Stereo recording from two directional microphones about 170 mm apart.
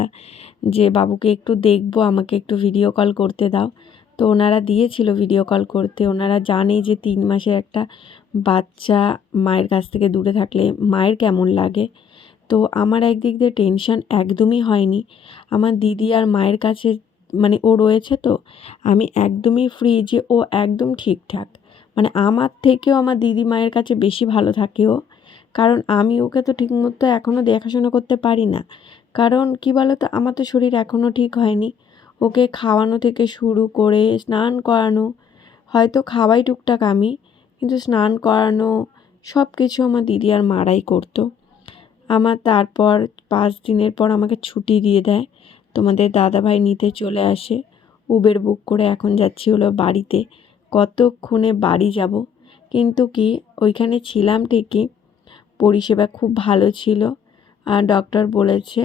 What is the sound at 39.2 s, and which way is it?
Speech, 25° left (ahead or behind).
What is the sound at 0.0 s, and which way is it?
A woman's voice, 35° left (ahead or behind).